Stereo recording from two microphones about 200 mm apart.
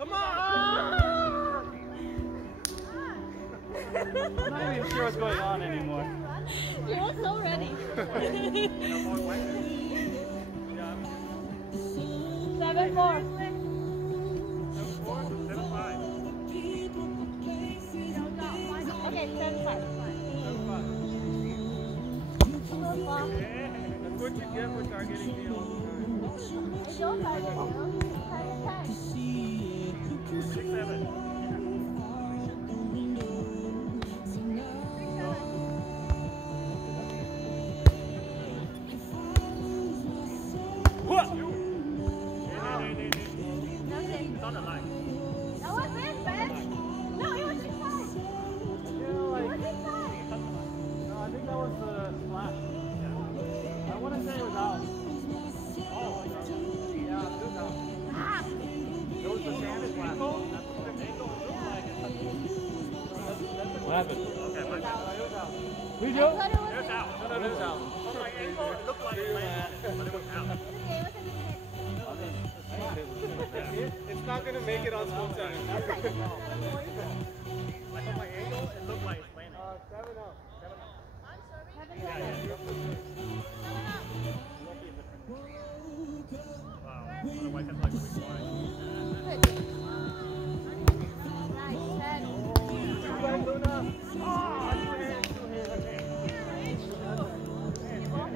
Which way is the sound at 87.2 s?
30° left (ahead or behind).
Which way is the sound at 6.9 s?
25° left (ahead or behind).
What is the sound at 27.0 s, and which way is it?
Speech, 30° left (ahead or behind).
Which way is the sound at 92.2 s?
30° left (ahead or behind).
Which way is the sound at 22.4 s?
30° left (ahead or behind).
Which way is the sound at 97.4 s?
30° left (ahead or behind).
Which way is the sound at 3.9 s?
15° left (ahead or behind).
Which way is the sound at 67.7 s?
30° left (ahead or behind).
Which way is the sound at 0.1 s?
10° left (ahead or behind).